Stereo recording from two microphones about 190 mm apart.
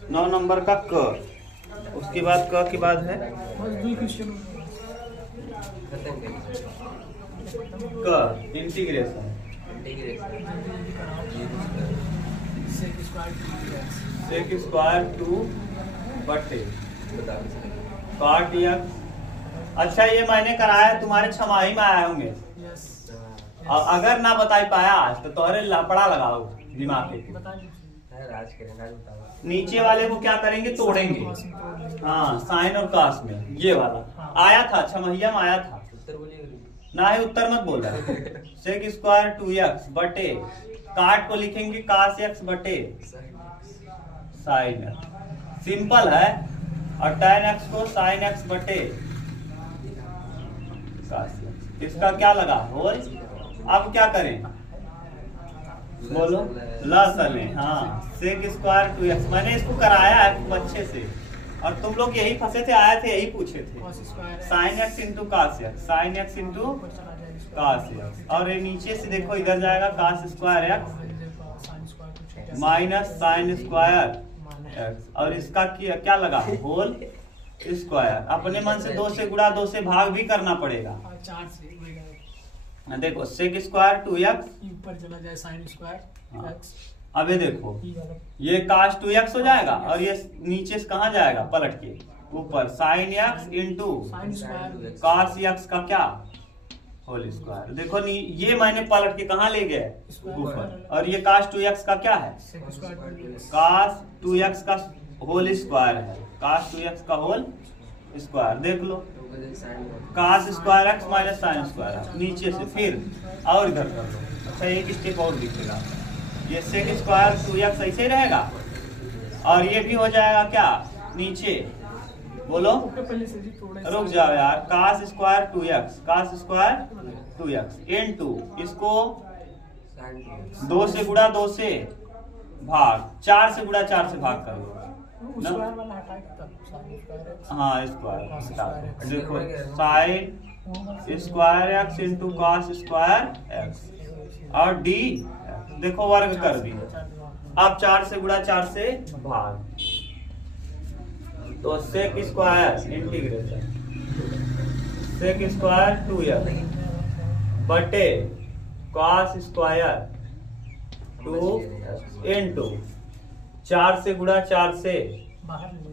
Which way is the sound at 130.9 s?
25° left (ahead or behind).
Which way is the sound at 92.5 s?
20° left (ahead or behind).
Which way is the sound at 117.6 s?
20° left (ahead or behind).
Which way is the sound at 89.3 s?
25° left (ahead or behind).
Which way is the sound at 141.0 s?
20° left (ahead or behind).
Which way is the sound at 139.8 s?
20° left (ahead or behind).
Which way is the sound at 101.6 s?
25° left (ahead or behind).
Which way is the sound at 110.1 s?
15° left (ahead or behind).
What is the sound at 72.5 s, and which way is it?
Speech, 20° left (ahead or behind).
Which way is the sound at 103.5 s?
20° left (ahead or behind).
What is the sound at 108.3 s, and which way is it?
A man's voice, 20° left (ahead or behind).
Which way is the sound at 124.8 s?
25° left (ahead or behind).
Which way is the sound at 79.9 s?
20° left (ahead or behind).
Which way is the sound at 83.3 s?
25° left (ahead or behind).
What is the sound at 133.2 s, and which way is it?
Speech, 20° left (ahead or behind).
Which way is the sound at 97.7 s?
20° left (ahead or behind).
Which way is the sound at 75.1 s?
20° left (ahead or behind).